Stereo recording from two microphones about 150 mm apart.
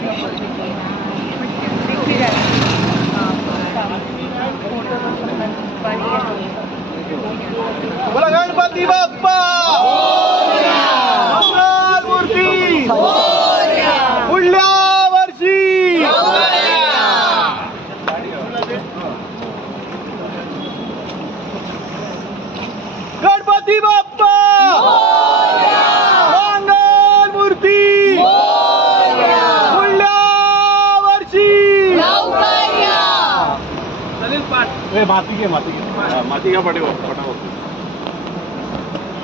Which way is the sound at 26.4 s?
15° right (ahead or behind).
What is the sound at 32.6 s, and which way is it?
Crowd, 10° left (ahead or behind).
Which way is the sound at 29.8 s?
15° right (ahead or behind).